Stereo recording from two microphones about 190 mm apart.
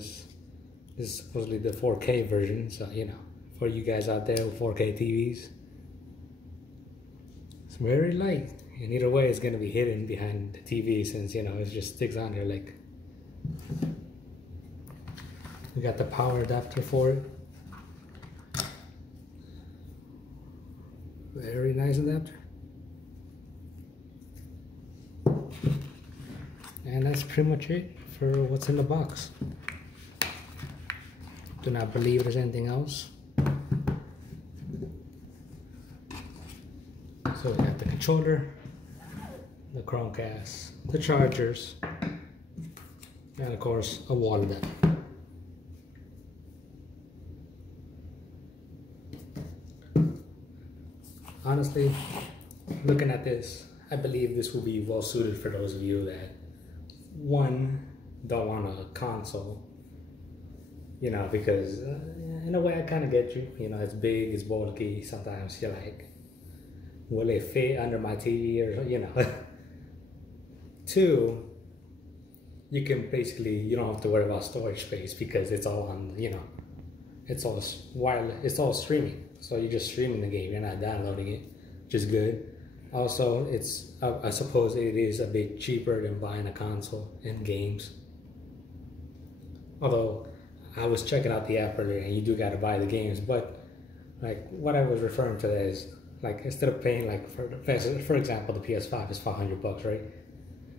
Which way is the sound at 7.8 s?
65° left (ahead or behind).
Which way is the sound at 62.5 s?
55° left (ahead or behind).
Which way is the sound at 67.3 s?
60° left (ahead or behind).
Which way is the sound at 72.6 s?
60° left (ahead or behind).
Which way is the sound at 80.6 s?
50° left (ahead or behind).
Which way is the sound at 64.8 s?
60° left (ahead or behind).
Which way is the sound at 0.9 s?
55° left (ahead or behind).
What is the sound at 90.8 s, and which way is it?
Speech, 65° left (ahead or behind).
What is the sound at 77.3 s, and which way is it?
Speech, 50° left (ahead or behind).